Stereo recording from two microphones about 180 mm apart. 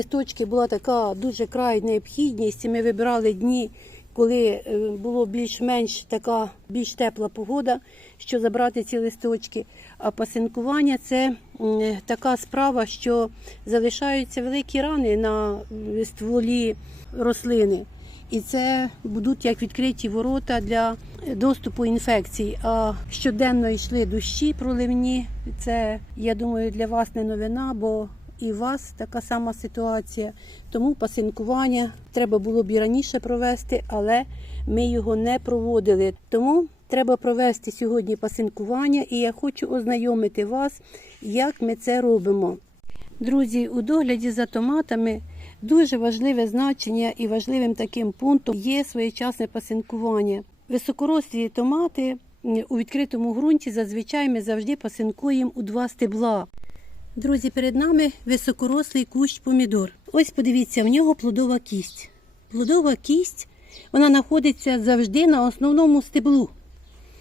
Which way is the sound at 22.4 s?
Centre (ahead or behind).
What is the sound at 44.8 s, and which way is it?
Speech, 5° left (ahead or behind).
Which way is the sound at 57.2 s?
55° left (ahead or behind).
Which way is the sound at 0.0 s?
20° left (ahead or behind).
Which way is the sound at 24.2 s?
5° left (ahead or behind).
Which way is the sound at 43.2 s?
Centre (ahead or behind).